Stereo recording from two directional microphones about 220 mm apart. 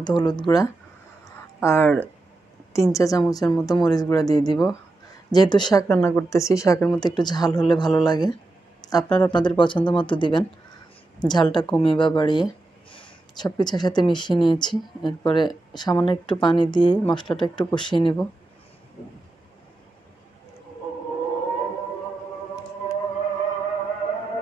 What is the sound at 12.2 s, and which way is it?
Speech, 20° left (ahead or behind).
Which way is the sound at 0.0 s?
20° left (ahead or behind).